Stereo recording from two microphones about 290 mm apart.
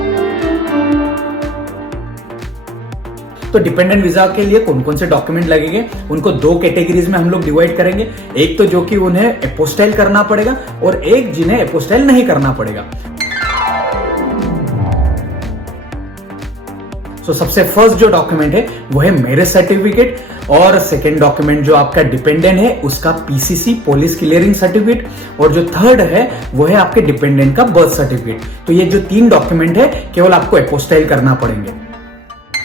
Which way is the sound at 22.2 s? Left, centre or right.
Centre.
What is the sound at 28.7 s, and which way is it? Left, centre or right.
Speech, centre.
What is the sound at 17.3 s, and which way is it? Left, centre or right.
Speech, centre.